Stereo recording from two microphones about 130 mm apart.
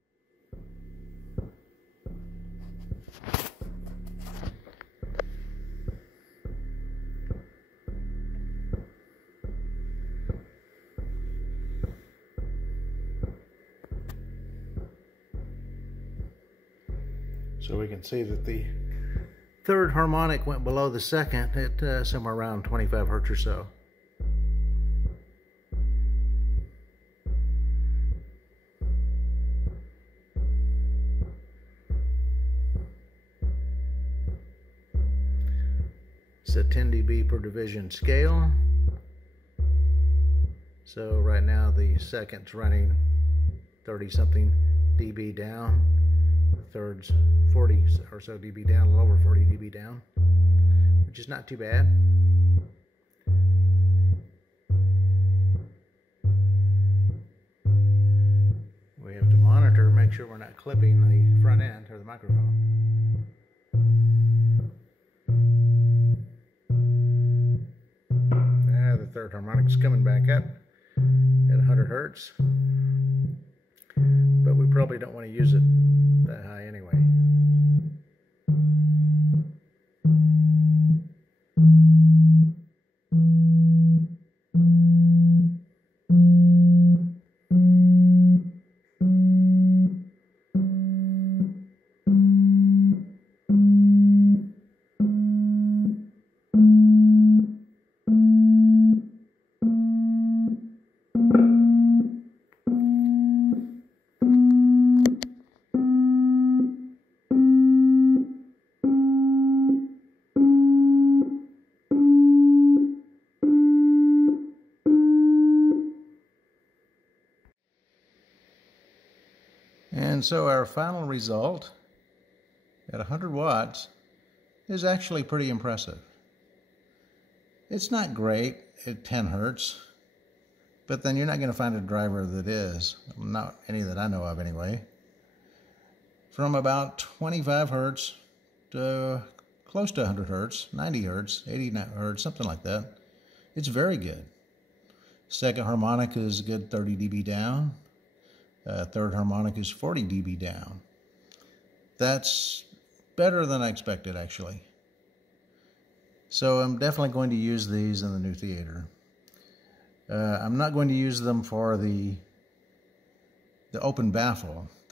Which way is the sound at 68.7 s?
20° right (ahead or behind).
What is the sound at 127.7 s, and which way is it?
Speech, 50° right (ahead or behind).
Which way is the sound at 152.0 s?
45° right (ahead or behind).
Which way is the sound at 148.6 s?
55° right (ahead or behind).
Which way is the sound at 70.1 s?
15° right (ahead or behind).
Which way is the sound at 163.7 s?
45° right (ahead or behind).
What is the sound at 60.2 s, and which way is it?
Music, 5° right (ahead or behind).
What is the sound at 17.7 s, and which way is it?
A man's voice, 20° right (ahead or behind).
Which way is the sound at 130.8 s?
40° right (ahead or behind).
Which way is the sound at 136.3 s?
55° right (ahead or behind).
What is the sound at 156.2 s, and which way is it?
Speech, 40° right (ahead or behind).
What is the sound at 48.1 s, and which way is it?
Speech, 25° right (ahead or behind).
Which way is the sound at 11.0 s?
5° left (ahead or behind).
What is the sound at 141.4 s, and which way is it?
Speech, 50° right (ahead or behind).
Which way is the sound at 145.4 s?
55° right (ahead or behind).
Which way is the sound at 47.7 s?
25° right (ahead or behind).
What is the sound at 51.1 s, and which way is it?
Speech, 25° right (ahead or behind).